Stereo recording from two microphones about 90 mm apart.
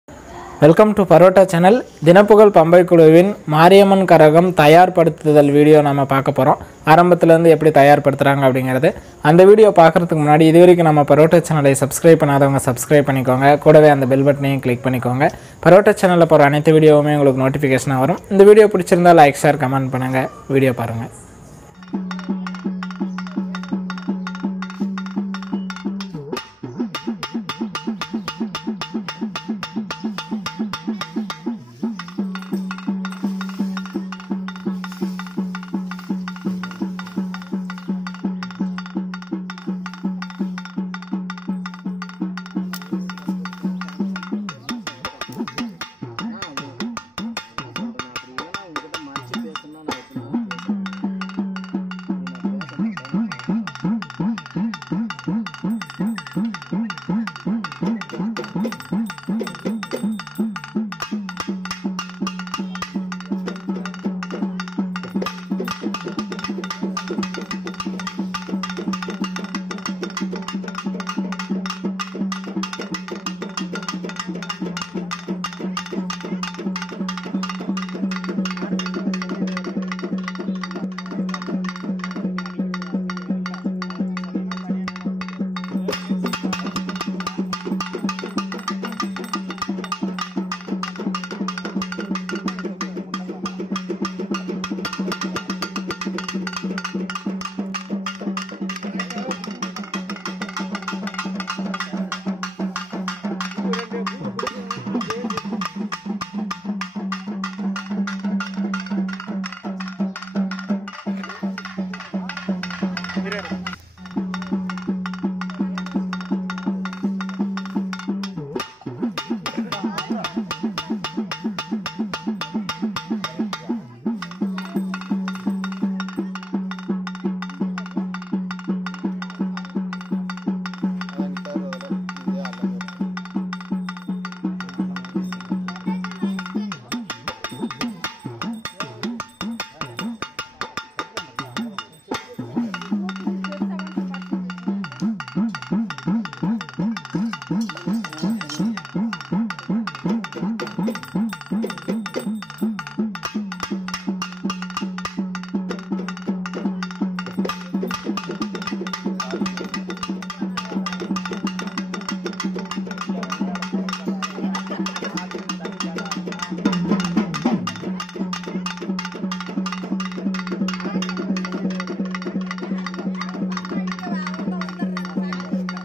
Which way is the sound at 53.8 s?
15° left (ahead or behind).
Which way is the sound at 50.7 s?
20° left (ahead or behind).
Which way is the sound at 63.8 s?
Centre (ahead or behind).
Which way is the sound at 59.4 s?
Centre (ahead or behind).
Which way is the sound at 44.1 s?
20° right (ahead or behind).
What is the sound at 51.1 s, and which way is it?
Music, centre (ahead or behind).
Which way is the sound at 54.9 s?
20° left (ahead or behind).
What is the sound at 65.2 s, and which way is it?
Music, 15° left (ahead or behind).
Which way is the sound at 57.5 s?
15° left (ahead or behind).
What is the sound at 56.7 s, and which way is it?
Music, 10° left (ahead or behind).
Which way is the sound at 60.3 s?
10° left (ahead or behind).